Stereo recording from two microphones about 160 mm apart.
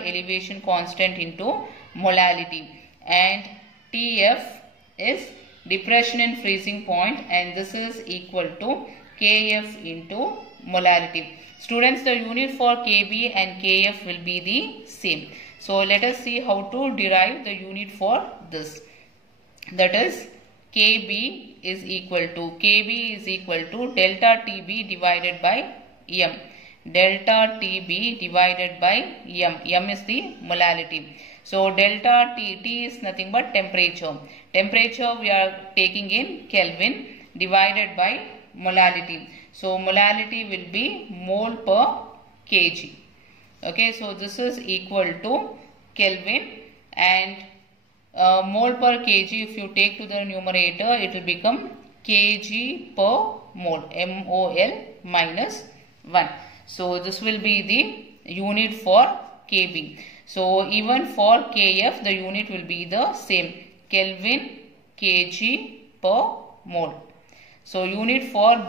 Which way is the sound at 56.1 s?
30° left (ahead or behind).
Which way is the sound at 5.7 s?
50° left (ahead or behind).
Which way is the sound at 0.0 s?
45° left (ahead or behind).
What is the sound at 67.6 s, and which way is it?
Speech, 45° left (ahead or behind).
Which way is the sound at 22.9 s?
40° left (ahead or behind).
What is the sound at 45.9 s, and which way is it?
A woman's voice, 45° left (ahead or behind).